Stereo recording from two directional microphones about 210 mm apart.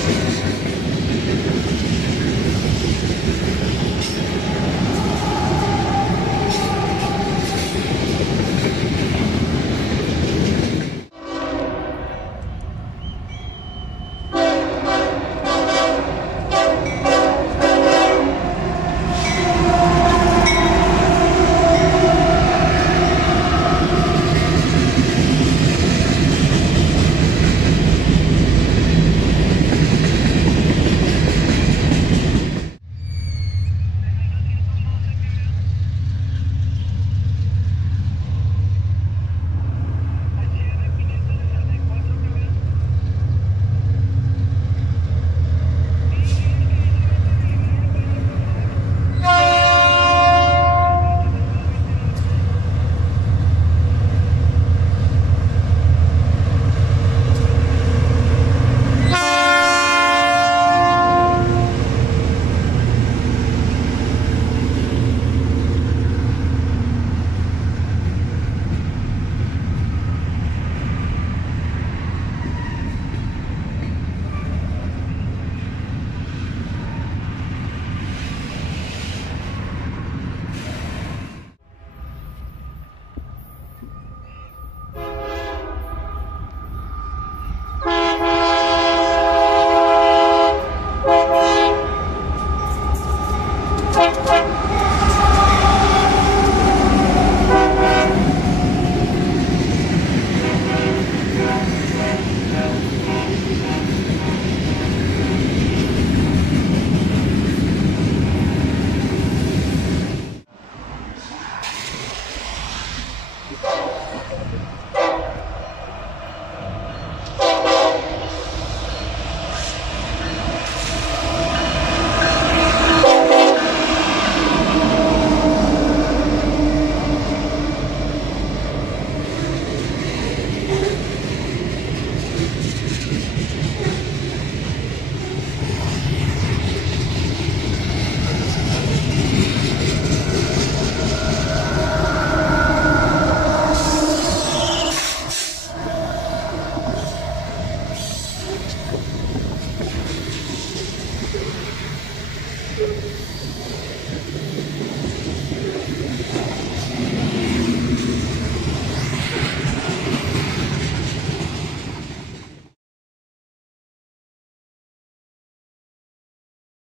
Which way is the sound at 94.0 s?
5° left (ahead or behind).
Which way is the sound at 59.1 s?
Centre (ahead or behind).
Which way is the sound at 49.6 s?
25° right (ahead or behind).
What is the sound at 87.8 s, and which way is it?
Train, 10° left (ahead or behind).